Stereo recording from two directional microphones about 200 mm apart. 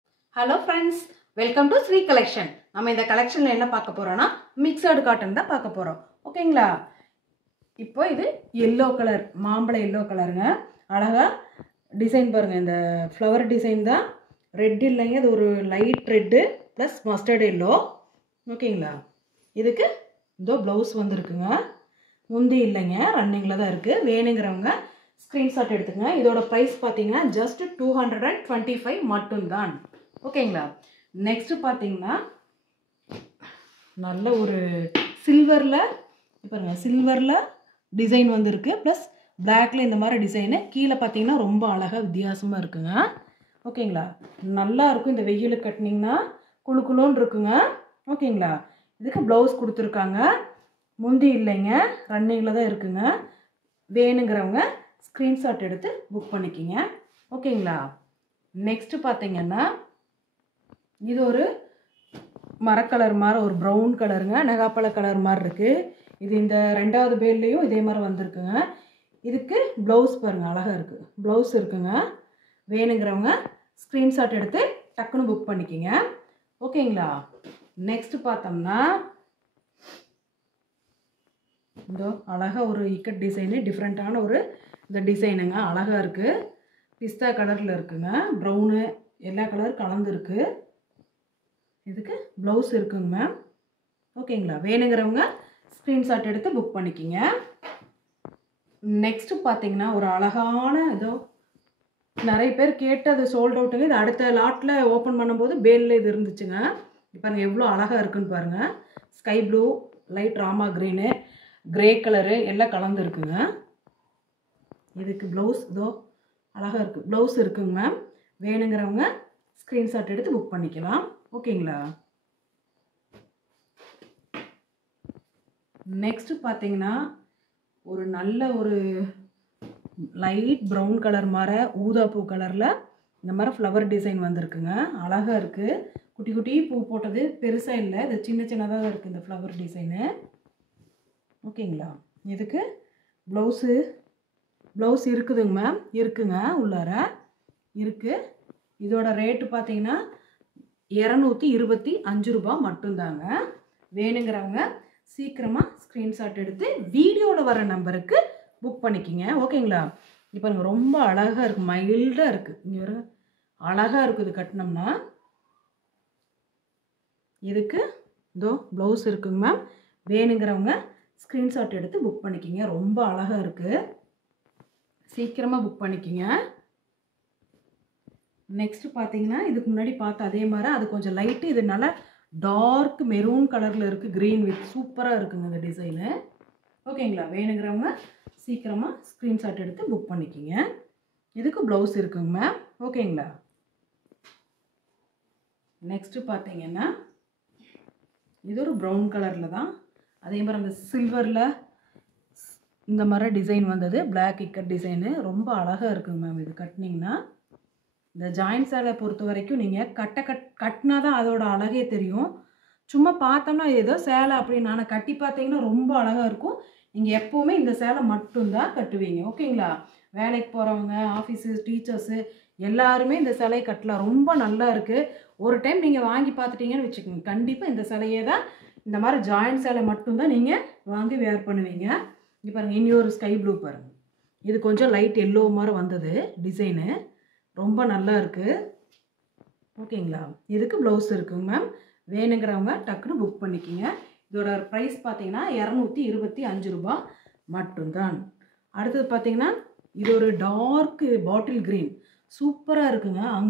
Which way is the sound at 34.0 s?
30° right (ahead or behind).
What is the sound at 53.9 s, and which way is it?
Speech, 15° right (ahead or behind).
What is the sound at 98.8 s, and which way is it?
Speech, 5° right (ahead or behind).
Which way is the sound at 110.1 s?
35° right (ahead or behind).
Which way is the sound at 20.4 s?
30° right (ahead or behind).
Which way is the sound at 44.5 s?
30° right (ahead or behind).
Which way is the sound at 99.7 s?
25° right (ahead or behind).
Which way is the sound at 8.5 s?
20° right (ahead or behind).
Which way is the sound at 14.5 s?
55° right (ahead or behind).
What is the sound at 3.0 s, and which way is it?
Speech, 25° right (ahead or behind).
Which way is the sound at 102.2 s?
25° right (ahead or behind).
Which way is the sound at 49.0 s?
15° right (ahead or behind).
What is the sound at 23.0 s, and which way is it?
A woman's voice, 30° right (ahead or behind).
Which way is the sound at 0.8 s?
30° right (ahead or behind).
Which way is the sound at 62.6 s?
15° right (ahead or behind).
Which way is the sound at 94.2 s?
45° right (ahead or behind).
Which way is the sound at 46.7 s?
25° right (ahead or behind).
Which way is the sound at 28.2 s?
15° right (ahead or behind).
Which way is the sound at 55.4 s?
35° right (ahead or behind).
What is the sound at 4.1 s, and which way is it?
A woman's voice, 15° right (ahead or behind).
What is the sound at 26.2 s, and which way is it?
Speech, 25° right (ahead or behind).